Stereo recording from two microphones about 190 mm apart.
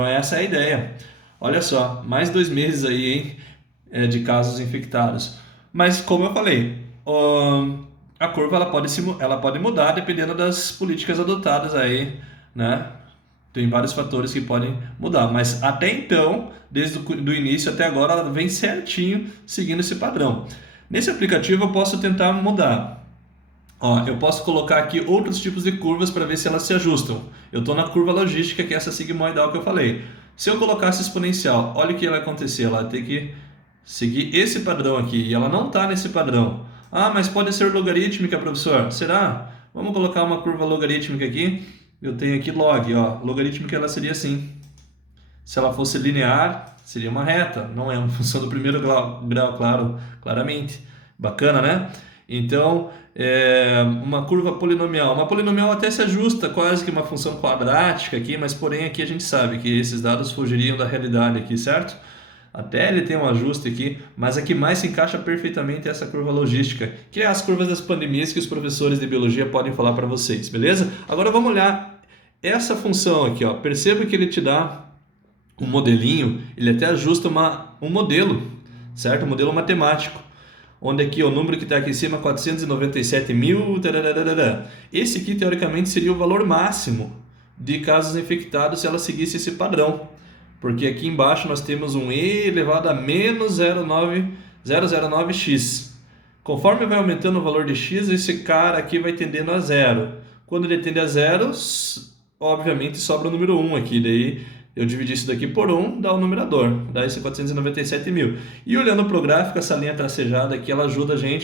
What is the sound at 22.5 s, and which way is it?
Speech, 45° right (ahead or behind).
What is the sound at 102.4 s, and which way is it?
Speech, 50° right (ahead or behind).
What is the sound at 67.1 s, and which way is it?
Speech, 50° right (ahead or behind).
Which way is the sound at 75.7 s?
50° right (ahead or behind).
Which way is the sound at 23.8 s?
50° right (ahead or behind).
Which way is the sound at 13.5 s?
55° right (ahead or behind).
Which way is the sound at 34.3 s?
55° right (ahead or behind).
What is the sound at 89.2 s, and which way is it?
Speech, 45° right (ahead or behind).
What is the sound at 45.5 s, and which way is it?
Speech, 55° right (ahead or behind).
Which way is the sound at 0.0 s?
45° right (ahead or behind).